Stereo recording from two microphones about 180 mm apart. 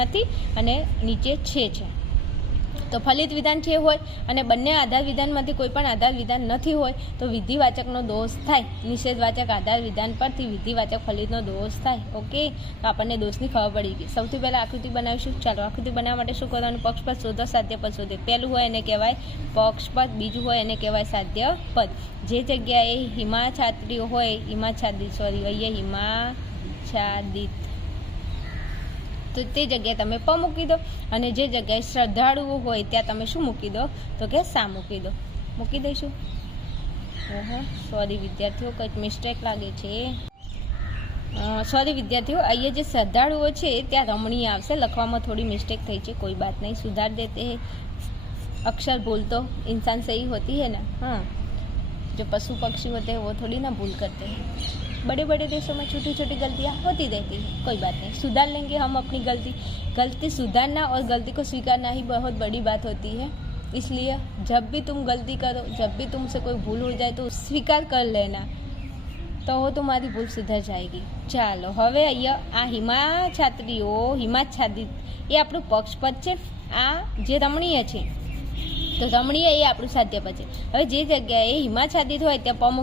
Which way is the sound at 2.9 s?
30° left (ahead or behind).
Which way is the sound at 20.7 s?
30° left (ahead or behind).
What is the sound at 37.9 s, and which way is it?
A woman's voice, 35° left (ahead or behind).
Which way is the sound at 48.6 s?
30° left (ahead or behind).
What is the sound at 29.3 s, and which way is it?
A woman's voice, 35° left (ahead or behind).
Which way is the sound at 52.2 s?
25° left (ahead or behind).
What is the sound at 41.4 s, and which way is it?
A woman's voice, 30° left (ahead or behind).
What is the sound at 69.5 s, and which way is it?
A woman's voice, 30° left (ahead or behind).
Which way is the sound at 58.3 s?
25° left (ahead or behind).